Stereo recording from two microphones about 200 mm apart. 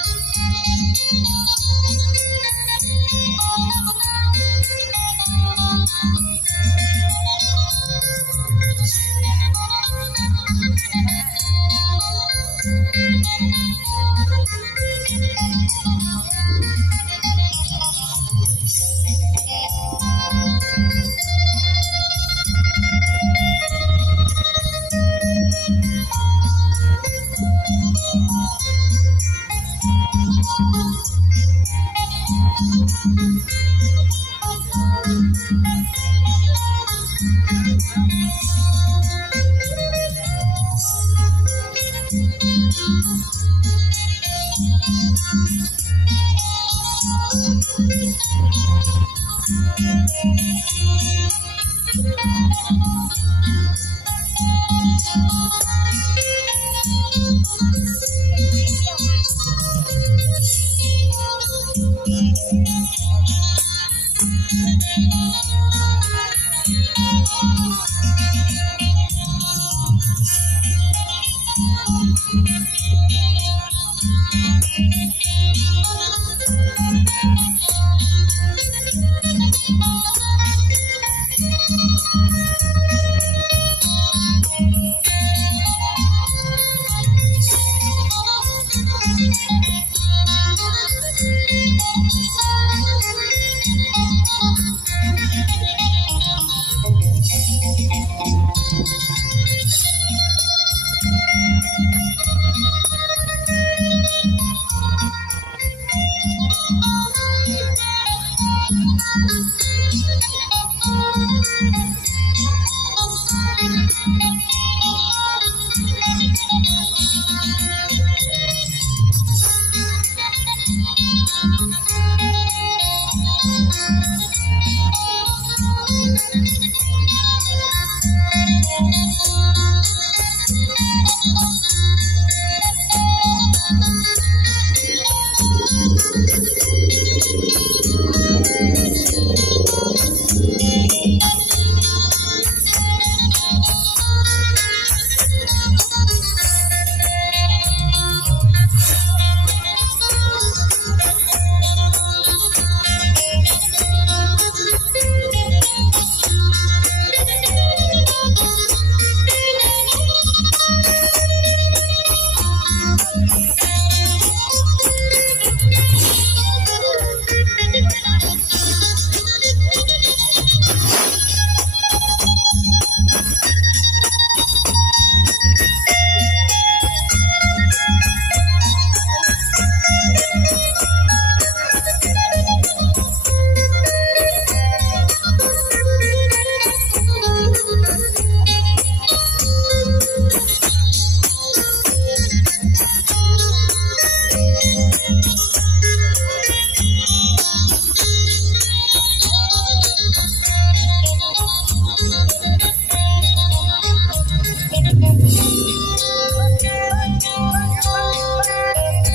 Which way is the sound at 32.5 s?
10° right (ahead or behind).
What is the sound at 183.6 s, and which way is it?
Organ, 40° right (ahead or behind).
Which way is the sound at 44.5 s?
35° right (ahead or behind).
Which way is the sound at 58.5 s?
25° right (ahead or behind).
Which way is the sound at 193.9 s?
55° right (ahead or behind).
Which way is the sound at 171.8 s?
35° right (ahead or behind).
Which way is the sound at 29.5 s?
20° right (ahead or behind).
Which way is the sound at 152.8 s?
40° right (ahead or behind).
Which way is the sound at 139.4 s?
30° right (ahead or behind).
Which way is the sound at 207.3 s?
20° right (ahead or behind).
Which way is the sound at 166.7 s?
35° right (ahead or behind).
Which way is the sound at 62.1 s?
30° right (ahead or behind).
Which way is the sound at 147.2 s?
45° right (ahead or behind).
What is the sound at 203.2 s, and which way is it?
Music, 25° right (ahead or behind).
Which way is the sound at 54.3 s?
20° right (ahead or behind).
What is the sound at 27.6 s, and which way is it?
Music, 25° right (ahead or behind).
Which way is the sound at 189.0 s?
55° right (ahead or behind).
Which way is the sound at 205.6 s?
20° right (ahead or behind).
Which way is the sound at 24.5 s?
15° right (ahead or behind).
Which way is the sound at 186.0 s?
55° right (ahead or behind).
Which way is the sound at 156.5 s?
35° right (ahead or behind).